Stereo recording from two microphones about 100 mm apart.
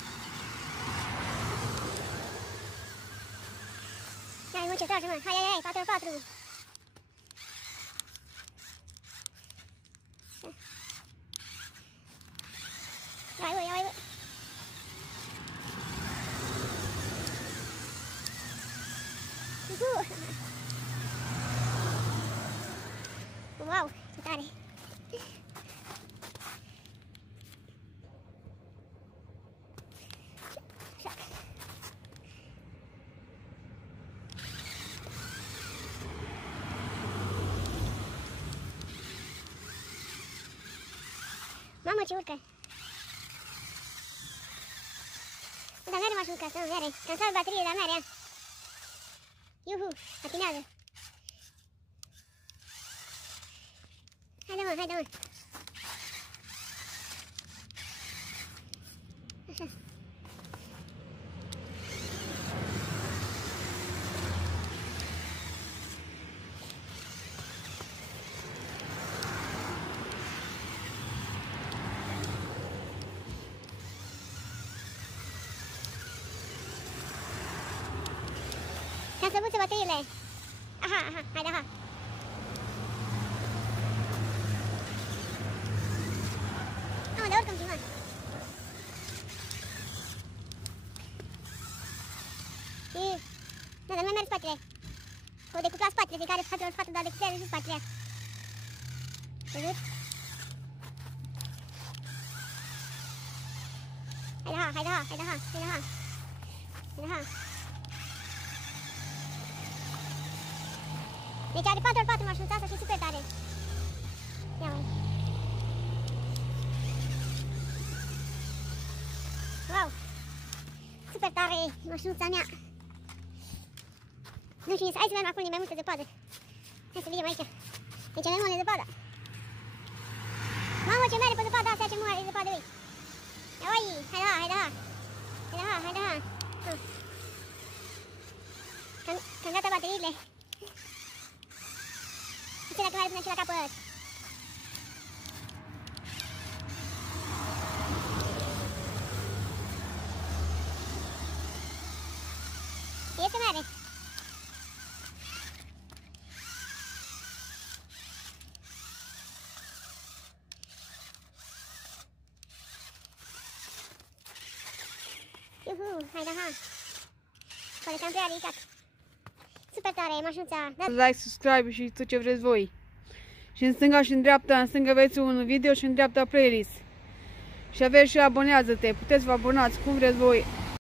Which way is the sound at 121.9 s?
35° left (ahead or behind).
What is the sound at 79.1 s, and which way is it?
Speech, 5° left (ahead or behind).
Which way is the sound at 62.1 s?
55° right (ahead or behind).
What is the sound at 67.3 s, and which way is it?
Music, centre (ahead or behind).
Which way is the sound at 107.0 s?
Centre (ahead or behind).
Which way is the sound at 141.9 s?
Centre (ahead or behind).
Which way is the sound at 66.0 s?
90° left.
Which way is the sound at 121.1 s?
15° left (ahead or behind).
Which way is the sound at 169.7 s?
5° left (ahead or behind).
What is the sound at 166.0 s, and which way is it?
Speech, 5° left (ahead or behind).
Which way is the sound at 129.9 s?
15° left (ahead or behind).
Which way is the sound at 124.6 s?
15° left (ahead or behind).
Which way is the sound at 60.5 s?
5° right (ahead or behind).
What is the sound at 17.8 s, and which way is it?
Vehicle, 5° left (ahead or behind).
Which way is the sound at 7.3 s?
15° left (ahead or behind).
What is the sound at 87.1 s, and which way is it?
Vehicle, 5° left (ahead or behind).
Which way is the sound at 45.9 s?
5° left (ahead or behind).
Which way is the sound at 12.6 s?
25° left (ahead or behind).